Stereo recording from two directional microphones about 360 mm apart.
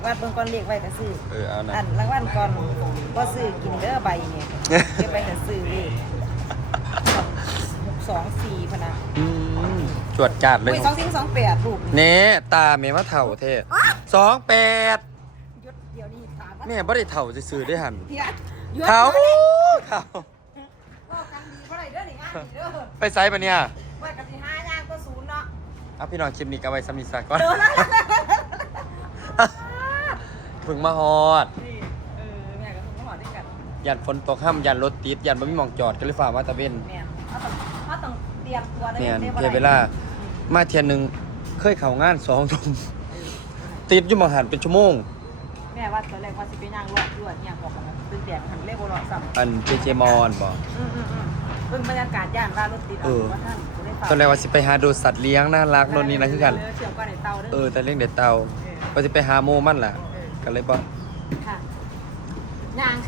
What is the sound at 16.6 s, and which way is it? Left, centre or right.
Speech, centre.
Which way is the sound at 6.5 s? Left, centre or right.
Centre.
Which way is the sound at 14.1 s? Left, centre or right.
Centre.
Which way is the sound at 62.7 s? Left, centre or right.
Centre.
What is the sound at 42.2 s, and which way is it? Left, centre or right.
Speech, right.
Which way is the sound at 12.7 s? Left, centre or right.
Right.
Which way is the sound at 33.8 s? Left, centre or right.
Centre.